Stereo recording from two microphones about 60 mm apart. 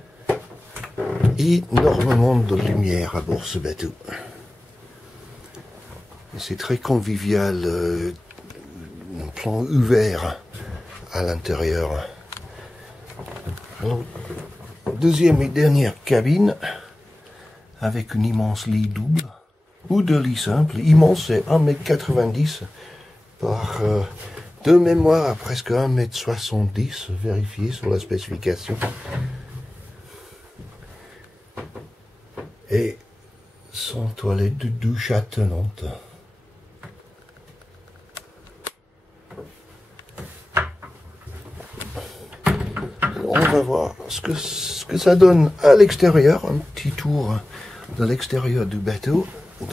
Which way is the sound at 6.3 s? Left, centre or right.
Centre.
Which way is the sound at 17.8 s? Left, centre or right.
Centre.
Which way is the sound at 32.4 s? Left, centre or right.
Centre.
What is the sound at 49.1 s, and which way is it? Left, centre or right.
Speech, centre.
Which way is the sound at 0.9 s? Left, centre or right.
Centre.